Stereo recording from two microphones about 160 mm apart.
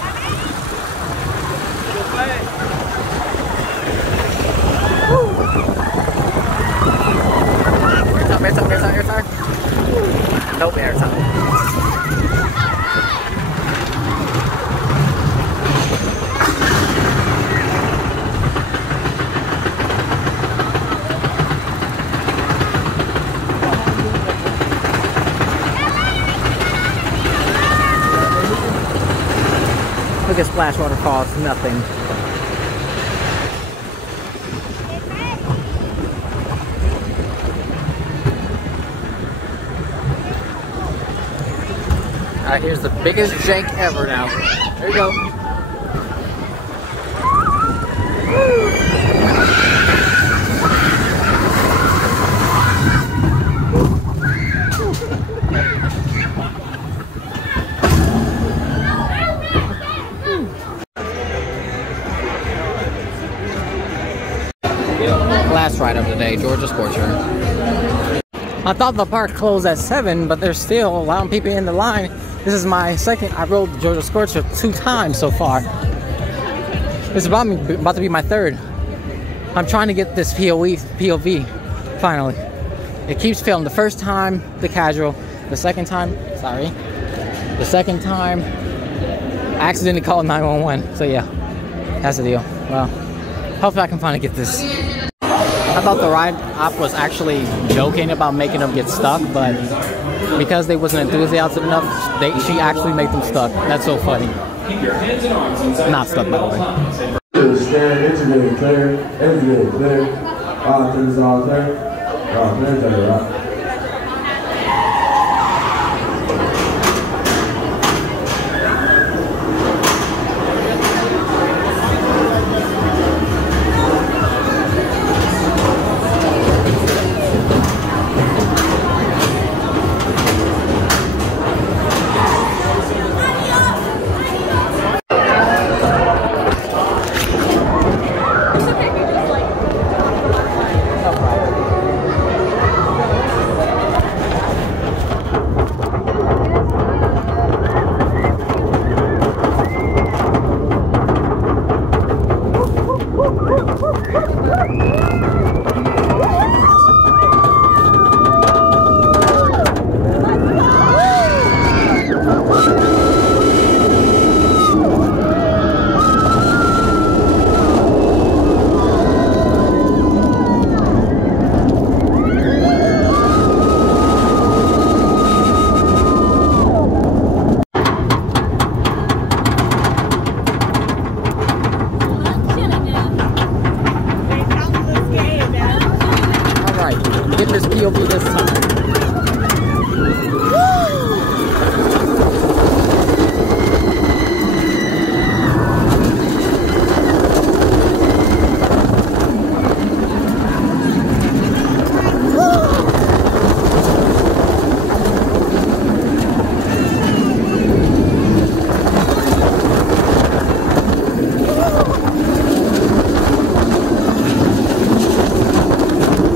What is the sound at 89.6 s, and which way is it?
Speech, centre (ahead or behind).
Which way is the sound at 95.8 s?
10° left (ahead or behind).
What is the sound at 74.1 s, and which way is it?
Speech, 10° right (ahead or behind).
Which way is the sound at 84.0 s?
15° right (ahead or behind).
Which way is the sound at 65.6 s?
25° left (ahead or behind).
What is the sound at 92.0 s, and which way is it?
Speech, 5° right (ahead or behind).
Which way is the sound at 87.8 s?
25° left (ahead or behind).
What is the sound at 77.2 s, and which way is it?
Speech, 5° right (ahead or behind).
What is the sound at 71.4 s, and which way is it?
Speech, 15° right (ahead or behind).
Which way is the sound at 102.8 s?
10° right (ahead or behind).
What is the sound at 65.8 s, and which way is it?
Speech, 5° left (ahead or behind).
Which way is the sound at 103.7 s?
5° left (ahead or behind).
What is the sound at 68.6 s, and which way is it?
Speech, centre (ahead or behind).